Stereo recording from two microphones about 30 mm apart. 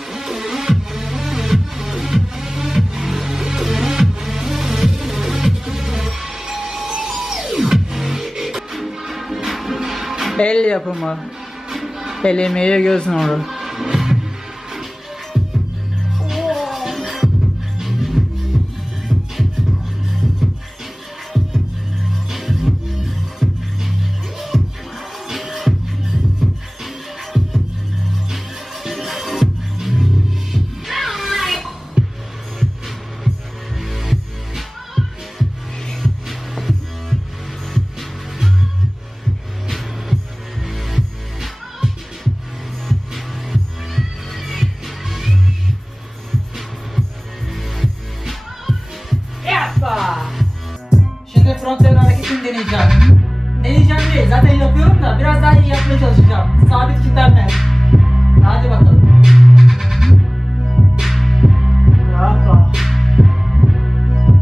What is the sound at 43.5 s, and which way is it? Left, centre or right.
Music, centre.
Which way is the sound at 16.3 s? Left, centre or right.
Centre.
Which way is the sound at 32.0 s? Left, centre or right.
Right.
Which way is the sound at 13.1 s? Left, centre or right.
Centre.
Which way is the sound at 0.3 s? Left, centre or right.
Centre.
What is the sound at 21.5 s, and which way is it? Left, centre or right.
Music, centre.